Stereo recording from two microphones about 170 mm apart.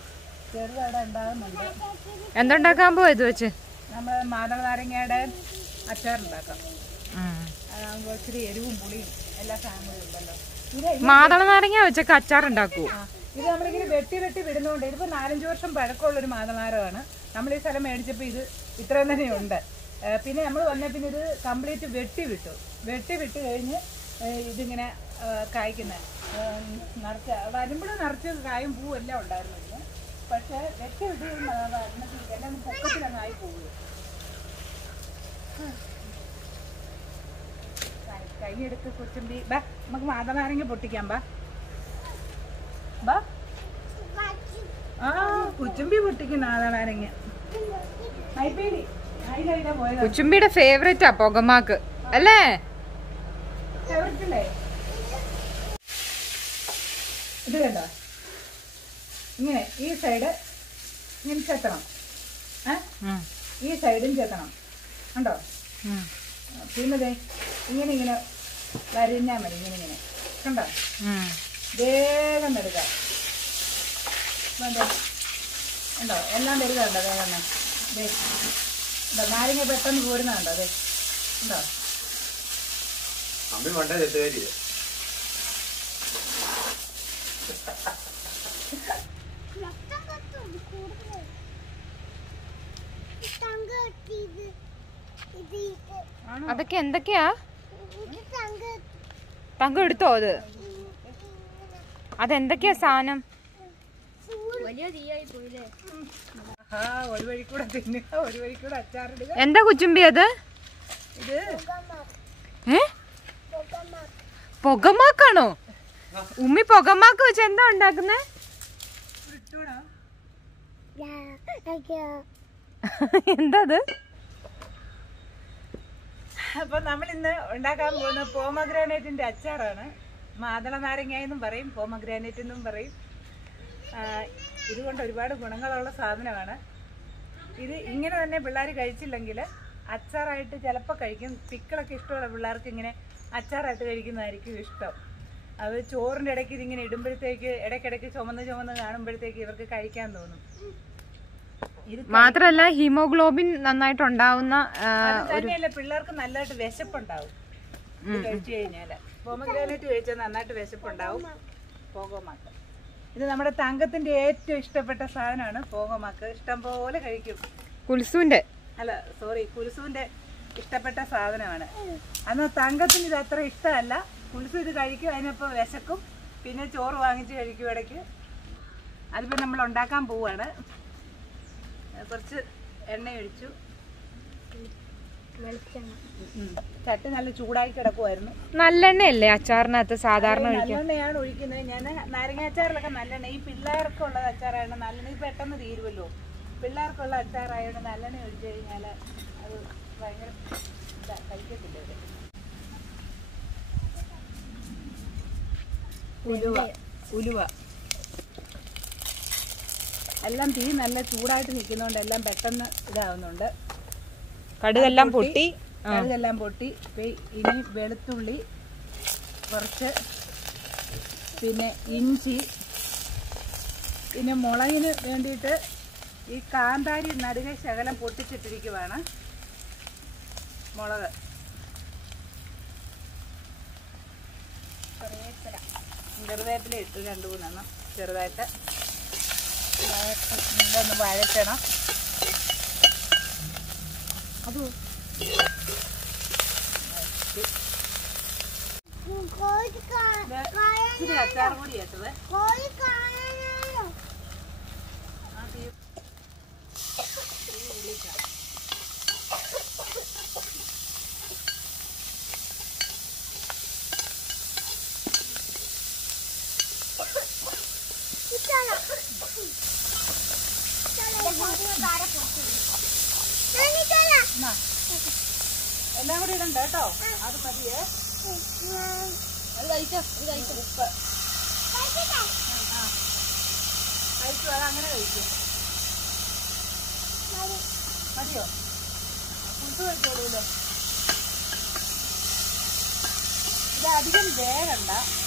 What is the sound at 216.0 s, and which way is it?
Speech, 25° left (ahead or behind).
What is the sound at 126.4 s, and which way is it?
A woman's voice, centre (ahead or behind).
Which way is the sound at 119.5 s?
90° right.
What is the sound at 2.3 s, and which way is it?
Speech, centre (ahead or behind).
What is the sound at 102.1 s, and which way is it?
Speech, 10° right (ahead or behind).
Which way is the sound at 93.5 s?
85° left.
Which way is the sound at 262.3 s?
Centre (ahead or behind).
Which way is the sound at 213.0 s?
30° left (ahead or behind).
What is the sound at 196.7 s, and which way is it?
A woman's voice, 10° right (ahead or behind).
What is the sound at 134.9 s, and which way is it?
Speech, 10° right (ahead or behind).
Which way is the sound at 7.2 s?
Centre (ahead or behind).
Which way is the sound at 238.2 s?
5° right (ahead or behind).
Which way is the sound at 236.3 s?
Centre (ahead or behind).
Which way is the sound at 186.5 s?
25° left (ahead or behind).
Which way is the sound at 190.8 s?
25° left (ahead or behind).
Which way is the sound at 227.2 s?
10° left (ahead or behind).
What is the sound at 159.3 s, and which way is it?
Speech, centre (ahead or behind).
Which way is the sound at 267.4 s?
Centre (ahead or behind).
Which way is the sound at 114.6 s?
Centre (ahead or behind).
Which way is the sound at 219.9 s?
10° right (ahead or behind).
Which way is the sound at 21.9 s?
5° left (ahead or behind).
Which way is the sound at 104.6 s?
90° right.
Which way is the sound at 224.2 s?
30° left (ahead or behind).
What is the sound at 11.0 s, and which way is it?
Speech, centre (ahead or behind).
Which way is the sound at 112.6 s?
Centre (ahead or behind).